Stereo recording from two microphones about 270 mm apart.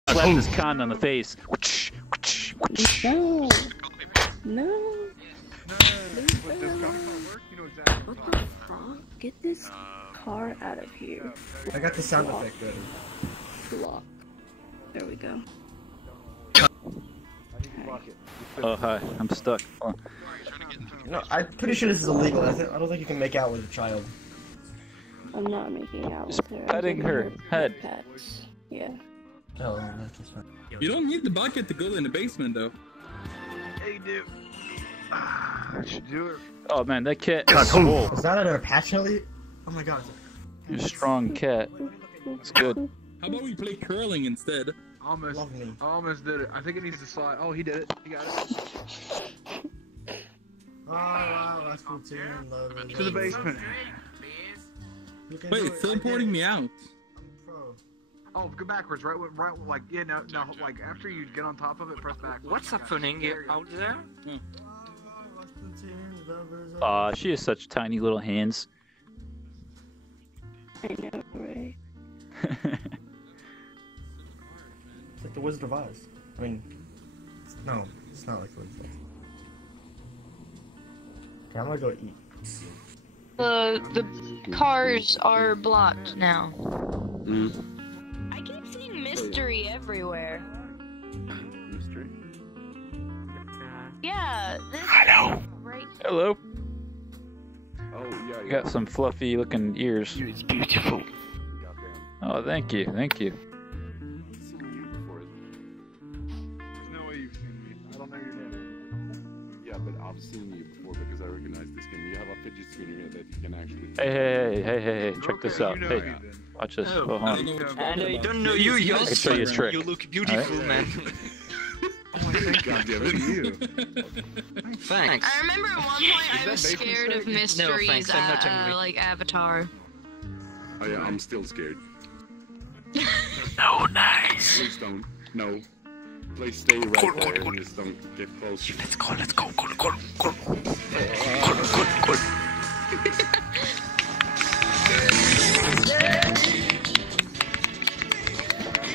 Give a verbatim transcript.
Slap this con on the face. No. No. What the fuck? Get this car out of here. I got the sound Flop. effect ready. Flop. There we go. Oh hi, I'm stuck. Oh. No, I'm pretty sure this is illegal. I, th I don't think you can make out with a child. I'm not making out with her. Petting her, her head. Pets. Yeah. Oh, that's fine. You don't need the bucket to go in the basement, though. Hey, dude. I should do it. Oh man, that cat is swole. Is that an Apache? Oh my god. You're a strong cat. It's good. How about we play curling instead? Almost. Almost did it. I think it needs to slide. Oh, he did it. He got it. Oh wow, that's cool too. To the basement. Wait, it's teleporting me out. Oh, go backwards, right? Right, like yeah, no, no, like after you get on top of it, press back. What's happening out there? Aw, uh, she has such tiny little hands. I know, right? It's like the Wizard of Oz. I mean, it's, no, it's not like the Wizard of Oz. Okay, I'm gonna go eat. The the cars are blocked now. Mm. I keep seeing mystery everywhere. Mystery? Yeah. This Hello. Right. Hello. Oh yeah. You got some fluffy looking ears. It's beautiful. Oh, thank you, thank you. I've seen you before because I recognize this game. You have a fidget spinner that you can actually... Hey, hey, hey, hey, hey, check okay, this out. You know hey, watch this. Oh, oh, I, know and I don't know you, you also. Show you a trick. You look beautiful, right? Man. Oh my god, damn it, you. Thanks. I remember at one point I was scared of mysteries, no, thanks, I'm not uh, like Avatar. Oh yeah, I'm still scared. No, nice. Please don't. No. Please stay right go, there go, go. and just don't get close. Let's go, let's go, go, go, go. Go, go, go.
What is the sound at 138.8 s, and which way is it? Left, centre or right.
Speech, centre.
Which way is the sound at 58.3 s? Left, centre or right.
Right.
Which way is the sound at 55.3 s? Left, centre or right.
Right.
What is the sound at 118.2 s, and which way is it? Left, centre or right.
Speech, right.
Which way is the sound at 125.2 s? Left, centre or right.
Right.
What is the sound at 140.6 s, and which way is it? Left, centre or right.
Speech, right.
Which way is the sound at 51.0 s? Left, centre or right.
Right.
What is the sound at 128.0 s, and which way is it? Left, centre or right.
Speech, right.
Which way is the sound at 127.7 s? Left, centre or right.
Right.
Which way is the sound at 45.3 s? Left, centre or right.
Right.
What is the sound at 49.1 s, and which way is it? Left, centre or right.
Music, centre.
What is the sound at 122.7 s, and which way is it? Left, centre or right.
Speech, right.